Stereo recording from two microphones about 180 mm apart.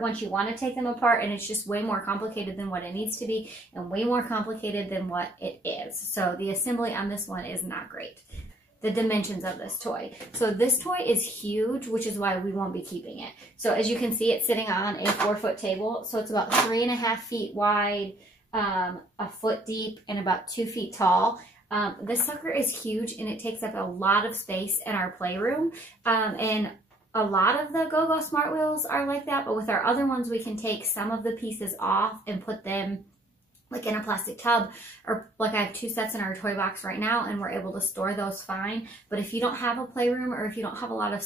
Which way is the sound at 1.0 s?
15° left (ahead or behind).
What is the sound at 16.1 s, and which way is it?
Speech, 20° left (ahead or behind).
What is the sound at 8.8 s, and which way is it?
Speech, 15° left (ahead or behind).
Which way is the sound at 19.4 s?
20° left (ahead or behind).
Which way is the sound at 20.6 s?
20° left (ahead or behind).